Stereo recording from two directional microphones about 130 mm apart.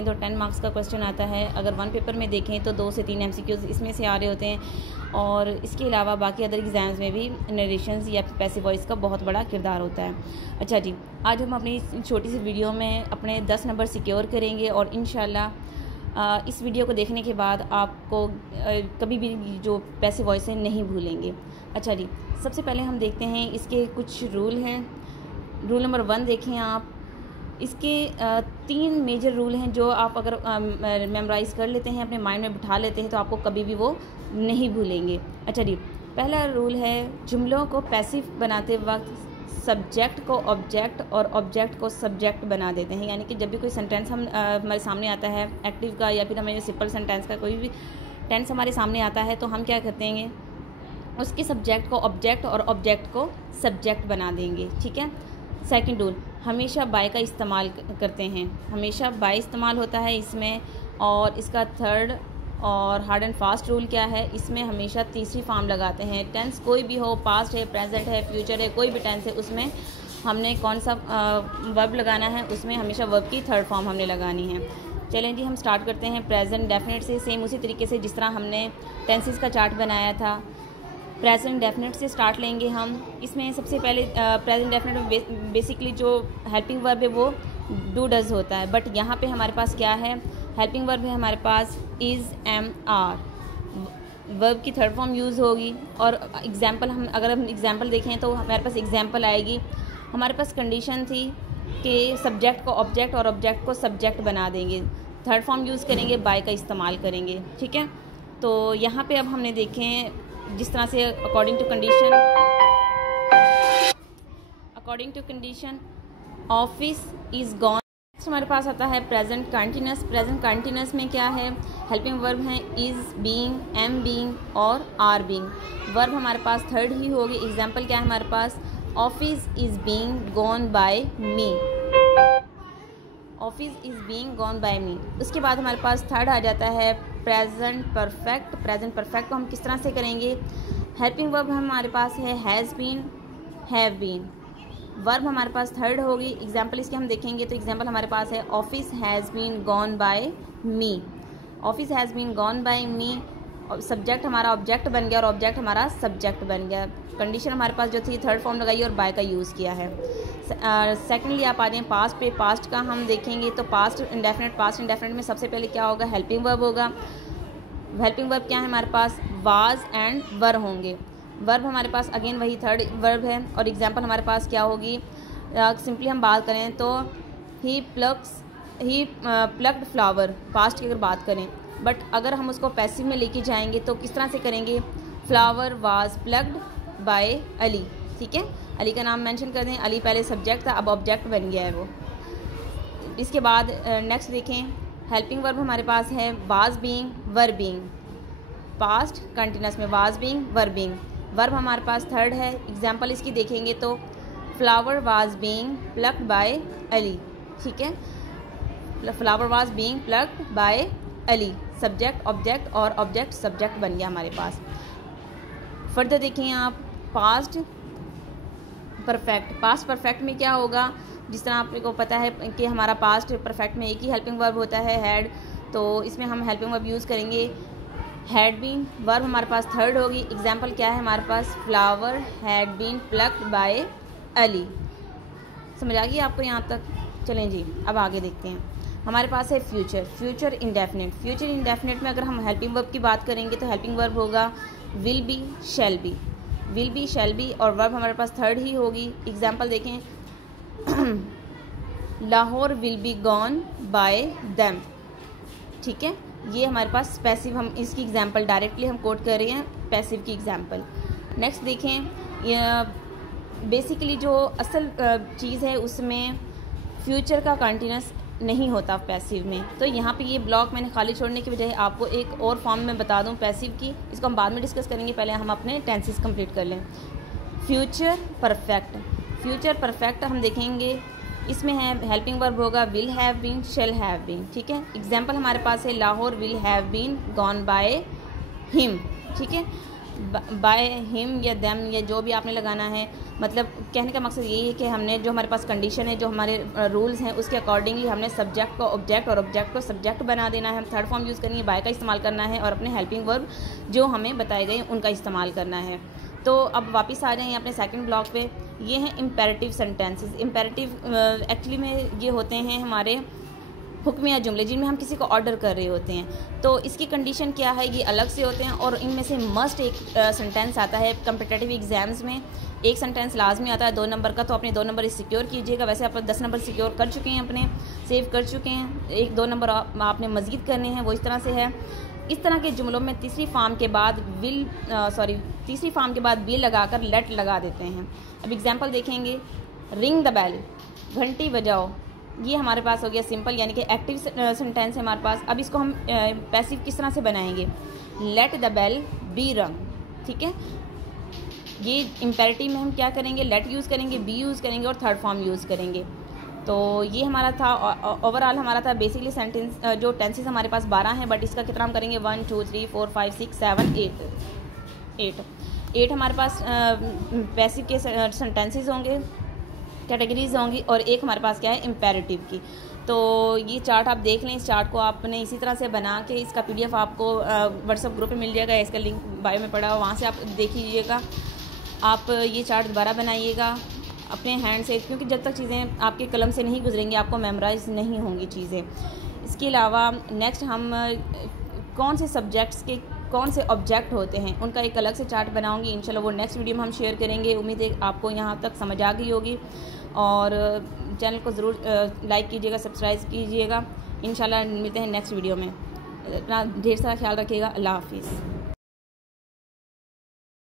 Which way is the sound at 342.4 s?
30° right (ahead or behind).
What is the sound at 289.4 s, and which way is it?
A woman's voice, 30° right (ahead or behind).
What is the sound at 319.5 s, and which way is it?
A woman's voice, 30° right (ahead or behind).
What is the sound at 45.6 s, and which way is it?
A woman's voice, 35° right (ahead or behind).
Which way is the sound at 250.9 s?
25° right (ahead or behind).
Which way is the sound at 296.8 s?
25° right (ahead or behind).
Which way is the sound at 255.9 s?
30° right (ahead or behind).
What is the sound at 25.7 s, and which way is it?
Speech, 30° right (ahead or behind).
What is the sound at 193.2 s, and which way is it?
A woman's voice, 30° right (ahead or behind).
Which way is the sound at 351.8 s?
35° right (ahead or behind).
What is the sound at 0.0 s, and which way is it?
A woman's voice, 35° right (ahead or behind).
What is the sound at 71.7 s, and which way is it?
Speech, 60° right (ahead or behind).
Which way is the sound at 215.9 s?
30° right (ahead or behind).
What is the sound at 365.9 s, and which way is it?
A woman's voice, 30° right (ahead or behind).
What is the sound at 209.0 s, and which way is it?
A woman's voice, 30° right (ahead or behind).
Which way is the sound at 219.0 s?
30° right (ahead or behind).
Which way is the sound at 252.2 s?
30° right (ahead or behind).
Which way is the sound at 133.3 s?
30° right (ahead or behind).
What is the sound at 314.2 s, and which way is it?
A woman's voice, 30° right (ahead or behind).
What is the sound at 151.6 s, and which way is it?
A woman's voice, 30° right (ahead or behind).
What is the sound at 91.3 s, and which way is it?
A woman's voice, 50° right (ahead or behind).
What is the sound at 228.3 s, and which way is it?
A woman's voice, 30° right (ahead or behind).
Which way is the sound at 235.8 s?
35° right (ahead or behind).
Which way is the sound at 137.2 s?
30° right (ahead or behind).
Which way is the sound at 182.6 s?
35° right (ahead or behind).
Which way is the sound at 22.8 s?
35° right (ahead or behind).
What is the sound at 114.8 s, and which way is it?
A woman's voice, 40° right (ahead or behind).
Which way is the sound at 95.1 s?
30° right (ahead or behind).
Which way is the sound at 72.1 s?
40° right (ahead or behind).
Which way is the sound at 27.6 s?
35° right (ahead or behind).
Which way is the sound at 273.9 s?
30° right (ahead or behind).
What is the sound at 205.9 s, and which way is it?
A woman's voice, 30° right (ahead or behind).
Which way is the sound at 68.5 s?
30° right (ahead or behind).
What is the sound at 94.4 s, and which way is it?
A woman's voice, 45° right (ahead or behind).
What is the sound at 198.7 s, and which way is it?
A woman's voice, 30° right (ahead or behind).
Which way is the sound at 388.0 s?
30° right (ahead or behind).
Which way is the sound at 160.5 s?
30° right (ahead or behind).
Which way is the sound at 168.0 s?
30° right (ahead or behind).